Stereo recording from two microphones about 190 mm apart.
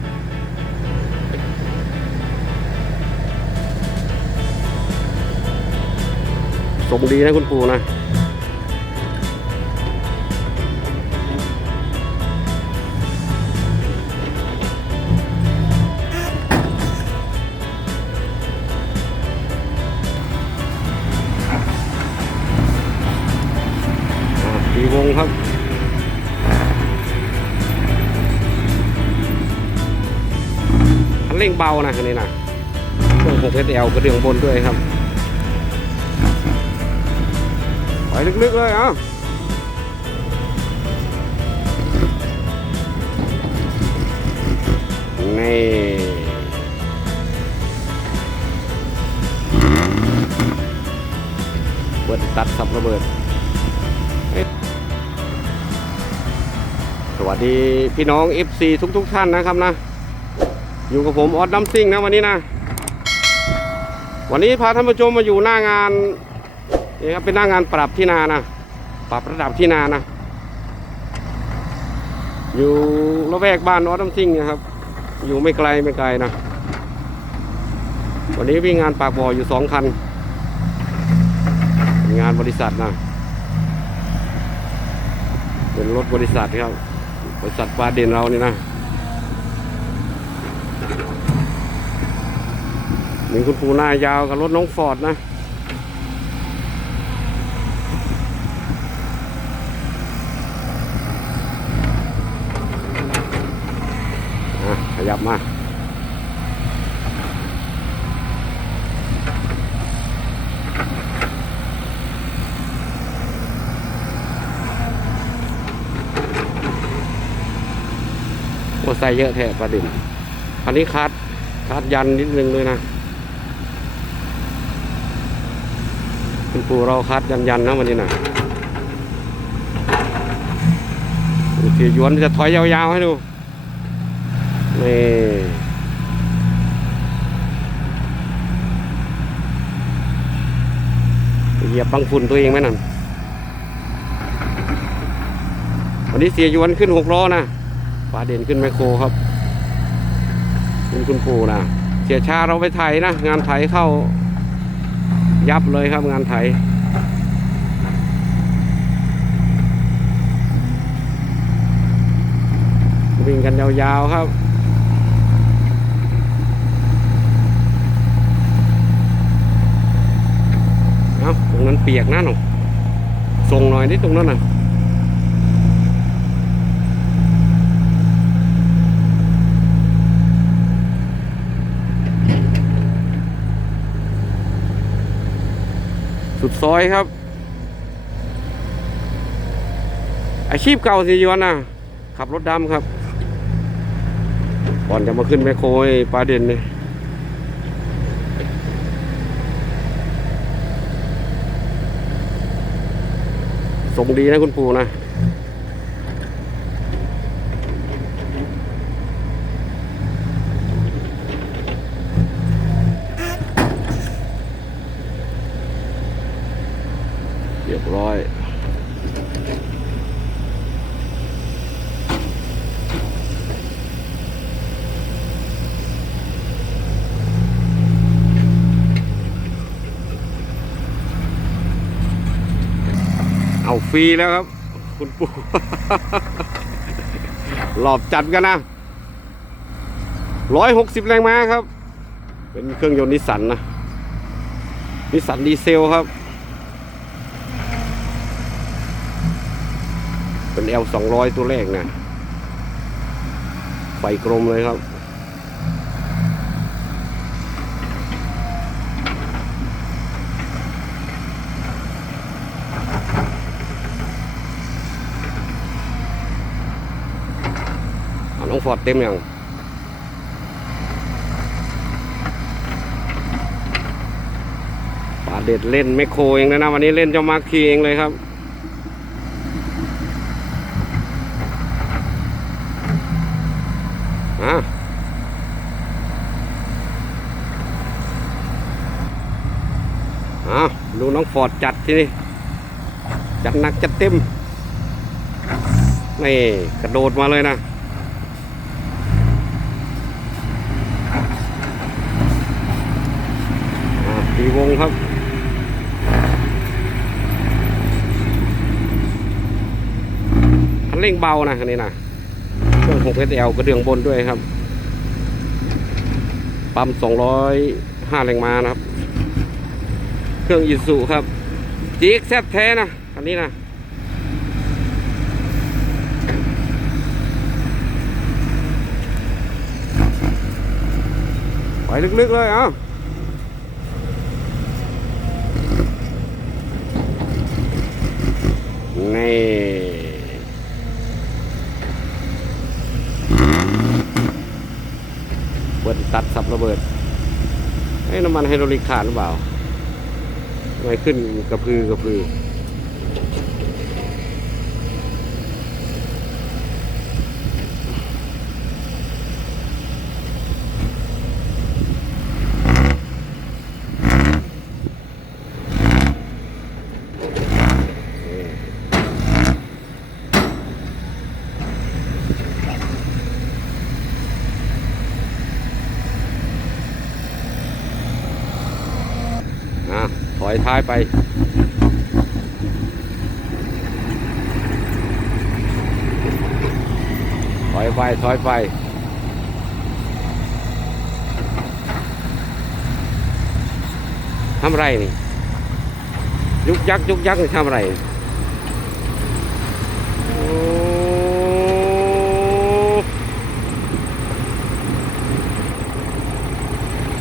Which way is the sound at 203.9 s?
5° left (ahead or behind).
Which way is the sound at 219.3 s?
50° right (ahead or behind).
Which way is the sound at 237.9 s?
5° left (ahead or behind).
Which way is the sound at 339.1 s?
5° left (ahead or behind).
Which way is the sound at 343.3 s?
10° left (ahead or behind).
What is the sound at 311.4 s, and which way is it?
Speech, 5° left (ahead or behind).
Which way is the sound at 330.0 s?
10° left (ahead or behind).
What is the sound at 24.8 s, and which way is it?
Speech, centre (ahead or behind).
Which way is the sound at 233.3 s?
Centre (ahead or behind).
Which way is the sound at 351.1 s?
10° left (ahead or behind).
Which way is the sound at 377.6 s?
35° right (ahead or behind).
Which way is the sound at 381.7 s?
5° left (ahead or behind).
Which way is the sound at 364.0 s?
10° left (ahead or behind).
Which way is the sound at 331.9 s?
15° left (ahead or behind).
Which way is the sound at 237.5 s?
5° right (ahead or behind).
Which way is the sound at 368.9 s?
15° left (ahead or behind).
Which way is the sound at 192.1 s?
5° left (ahead or behind).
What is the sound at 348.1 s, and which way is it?
Speech, centre (ahead or behind).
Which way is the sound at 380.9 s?
Centre (ahead or behind).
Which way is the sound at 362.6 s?
15° left (ahead or behind).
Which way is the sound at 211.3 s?
30° right (ahead or behind).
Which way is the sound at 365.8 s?
10° left (ahead or behind).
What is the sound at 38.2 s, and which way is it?
Speech, 15° left (ahead or behind).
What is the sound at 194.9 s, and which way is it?
Speech, 5° left (ahead or behind).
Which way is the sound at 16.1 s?
10° left (ahead or behind).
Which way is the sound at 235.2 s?
5° left (ahead or behind).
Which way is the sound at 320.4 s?
Centre (ahead or behind).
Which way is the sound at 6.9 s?
Centre (ahead or behind).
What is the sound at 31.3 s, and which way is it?
Speech, 5° left (ahead or behind).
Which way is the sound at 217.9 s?
Centre (ahead or behind).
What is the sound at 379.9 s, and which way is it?
Vehicle, 5° left (ahead or behind).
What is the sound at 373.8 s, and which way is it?
Vehicle, 55° right (ahead or behind).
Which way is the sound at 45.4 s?
5° left (ahead or behind).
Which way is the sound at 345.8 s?
Centre (ahead or behind).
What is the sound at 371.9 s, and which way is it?
Boat, 60° right (ahead or behind).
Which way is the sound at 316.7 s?
Centre (ahead or behind).